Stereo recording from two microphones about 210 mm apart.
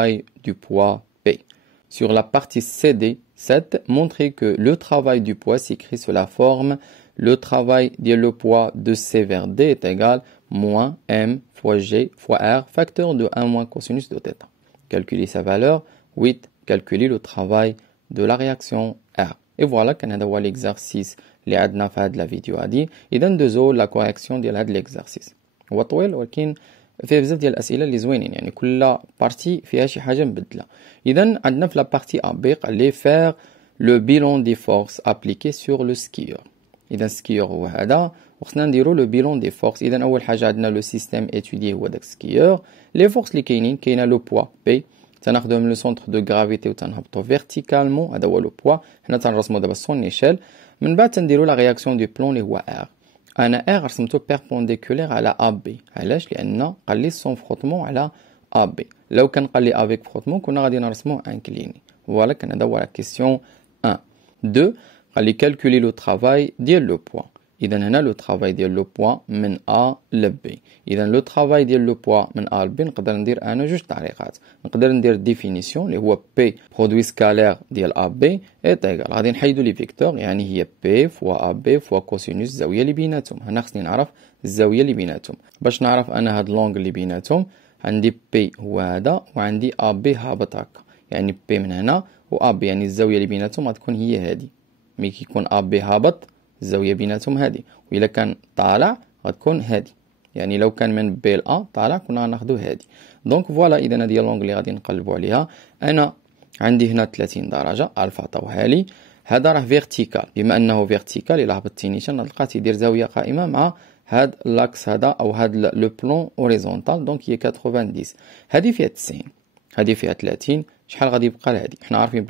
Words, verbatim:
travail du poids P. Sur la partie C D sept, montrez que le travail du poids s'écrit sous la forme le travail de le poids de C vers D est égal moins M fois G fois R, facteur de un moins cosinus de θ. Calculez sa valeur. huit. Calculez le travail de la réaction R. Et voilà qu'on a l'exercice اللي عندنا في هذه الفيديو هذه. اذا ندوزو لا كوريكسيون ديال هذا ليكزارسيس. هو طويل ولكن فيه بزاف ديال الاسئله اللي زوينين، يعني كل بارتي فيها شي حاجه مبدله. اذا عندنا في لا بارتي ا بي قال لي فير لو بيلون دي فورس ابليكي سور لو سكيور. اذا السكيور هو هذا وخصنا نديرو لو بيلون دي فورس. اذا اول حاجه عندنا لو سيستيم اتودي هو داك السكيور. لي فورس اللي كاينين كاينه لو بوا بي تناخذو من لو سونتر دو غرافيتي وتنهبطو فيرتيكالمون، هذا هو لو بوا. حنا تنرسمو دابا سون ايشيل. من بعد تنديرو لا رياكسيون دو بلون اللي هو ار. انا ار رسمتو بيربونديكولير على ا بي. علاش؟ لان قال لي سون فروتمون على ا بي. لو كان قال لي افيك فروتمون كنا غادي نرسموه انكليني. فوالا كان هذا هو لا كيسيون واحد. اثنين قال لي كالكولي لو طرافاي ديال لو بوا. اذا هنا لو طرافاي ديال لو بوا من ا ل بي. اذا لو طرافاي ديال لو بوا من ا ل بي نقدر ندير انا جوج طريقات. نقدر ندير ديفينيسيون اللي هو بي برودوي سكالير ديال ا بي ايت ايغال، غادي نحيدو لي فيكتور، يعني هي بي فوا ا بي فوا كوسينوس الزاويه اللي بيناتهم. هنا خصني نعرف الزاويه اللي بيناتهم. باش نعرف انا هاد لونغ اللي بيناتهم عندي بي هو هذا وعندي ا بي هابط هكا، يعني بي من هنا و ا بي، يعني الزاويه اللي بيناتهم غتكون هي هذه. ملي كيكون ا بي هابط الزاويه بيناتهم هذه، والا كان طالع غتكون هذه، يعني لو كان من بي ل ا طالع كنا غناخذو هذه. دونك فوالا اذا هذه لونغ اللي غادي نقلبوا عليها. انا عندي هنا ثلاثين درجه الفا عطاوها لي، هذا راه فيرتيكال، بما انه فيرتيكال الا هبطتي نيشان غتلقى تيدير زاويه قائمه مع هاد لاكس هذا او هاد لو بلون اوريزونتال، دونك هي ثمانين. هذه فيها تسعين، هذه فيها ثلاثين، شحال غادي يبقى لهذه؟ حنا عارفين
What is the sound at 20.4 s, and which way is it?
Speech, 40° right (ahead or behind).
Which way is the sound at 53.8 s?
40° right (ahead or behind).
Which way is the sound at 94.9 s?
55° right (ahead or behind).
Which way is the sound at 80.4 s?
40° right (ahead or behind).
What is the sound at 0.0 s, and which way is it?
Speech, 45° right (ahead or behind).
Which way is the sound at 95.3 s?
40° right (ahead or behind).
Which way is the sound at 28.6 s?
45° right (ahead or behind).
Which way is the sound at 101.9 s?
40° right (ahead or behind).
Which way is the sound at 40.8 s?
40° right (ahead or behind).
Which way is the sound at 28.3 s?
65° right (ahead or behind).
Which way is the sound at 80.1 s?
60° right (ahead or behind).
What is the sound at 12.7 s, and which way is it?
Speech, 40° right (ahead or behind).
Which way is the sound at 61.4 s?
40° right (ahead or behind).